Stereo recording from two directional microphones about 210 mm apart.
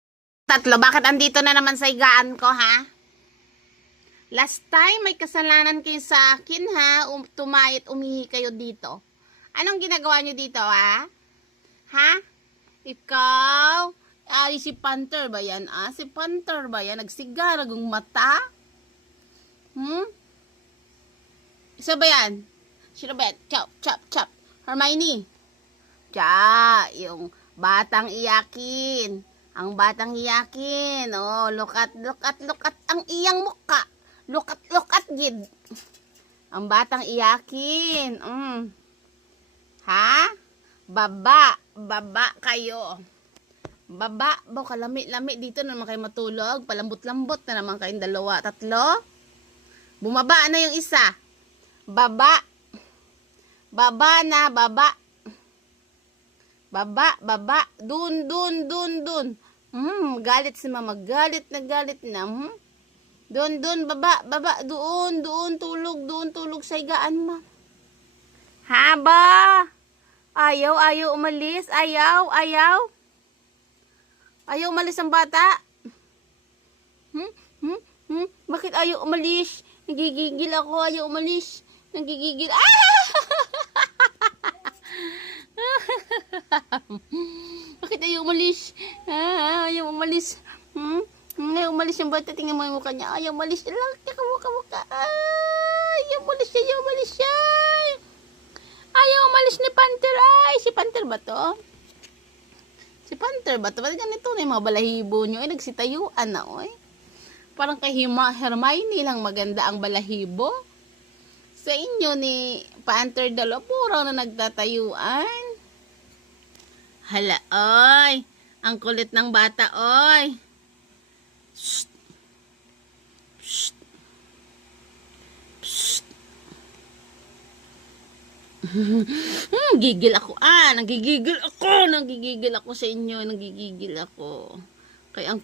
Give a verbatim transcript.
Tatlo, bakit andito na naman sa higaan ko, ha? Last time, may kasalanan kayo sa akin, ha? Um, tumait, umihi kayo dito. Anong ginagawa nyo dito, ha? Ha? Ikaw? Ay, si Panther ba yan, ah? Si Panther ba yan? Nagsiga, nagong mata? Hmm? Isa ba yan? Sino ba yan? Chop, chop, chop. Hermione. Tiya, yung batang iyakin. Ang batang iyakin. Oh, look at, look at, look at ang iyang muka. Look at, look at, gid. Ang batang iyakin. Mm. Ha? Baba. Baba kayo. Baba. Bo, kalami-lami dito na naman kayo matulog. Palambot-lambot na naman kayong dalawa. Tatlo. Bumaba na yung isa. Baba. Baba na, baba. Baba, baba. Dun, dun, dun, dun. Hmm, galit si mama. Galit na galit na. Hmm? Dun, dun, baba, baba. Doon, doon, tulog, doon, tulog sa higaan mo. Haba. Ayaw, ayaw umalis. Ayaw, ayaw. Ayaw umalis ang bata. Hmm, hmm, hmm. Bakit ayaw umalis? Nagigigil ako, ayaw umalis. Nagigigil. Ah! Bakit ayaw umalis? Ah, ayaw umalis. Hmm? Ayaw umalis yung bata. Tingnan mo yung mukha niya. Ayaw umalis. Laki ka mukha-mukha. Ah, ayaw umalis siya. Ayaw umalis siya. Ayaw umalis ni Panther. Ay, si Panther ba to? Si Panther ba to? Ba't ganito na yung mga balahibo nyo? Ay, nagsitayuan na, oy. Parang kay Hermione lang maganda ang balahibo. Sa inyo ni Panther dalawa, puro na nagtatayuan. Hala, oy. Ang kulit ng bata, oy. Shh. Shh. Shh. hmm, gigil ako. Ah, nagigigil ako. Nagigigil ako sa inyo. Nagigigil ako. Kaya ang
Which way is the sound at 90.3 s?
10° right (ahead or behind).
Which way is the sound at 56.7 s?
15° right (ahead or behind).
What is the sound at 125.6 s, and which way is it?
Owl, 35° right (ahead or behind).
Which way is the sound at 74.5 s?
15° right (ahead or behind).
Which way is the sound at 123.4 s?
35° right (ahead or behind).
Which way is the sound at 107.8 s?
15° right (ahead or behind).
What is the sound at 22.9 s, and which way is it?
A woman's voice, 20° right (ahead or behind).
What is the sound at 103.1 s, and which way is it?
A woman's voice, 20° right (ahead or behind).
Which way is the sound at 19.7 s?
15° right (ahead or behind).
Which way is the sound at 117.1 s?
30° right (ahead or behind).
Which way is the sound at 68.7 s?
10° right (ahead or behind).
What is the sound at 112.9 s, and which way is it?
A woman's voice, 15° right (ahead or behind).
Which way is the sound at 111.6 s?
20° right (ahead or behind).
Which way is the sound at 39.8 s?
15° right (ahead or behind).